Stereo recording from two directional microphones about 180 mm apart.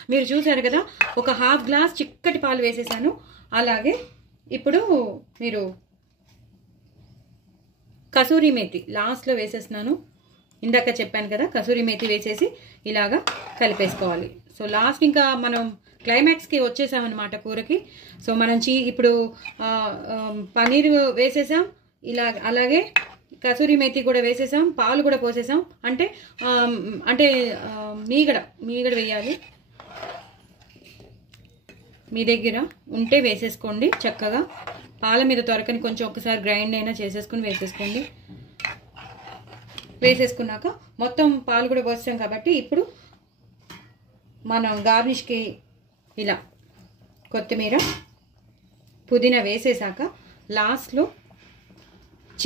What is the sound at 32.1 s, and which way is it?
Speech, 50° right (ahead or behind).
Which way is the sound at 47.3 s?
50° right (ahead or behind).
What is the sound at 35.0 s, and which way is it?
A woman's voice, 45° right (ahead or behind).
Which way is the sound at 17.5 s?
50° right (ahead or behind).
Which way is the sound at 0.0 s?
50° right (ahead or behind).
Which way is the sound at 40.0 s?
45° right (ahead or behind).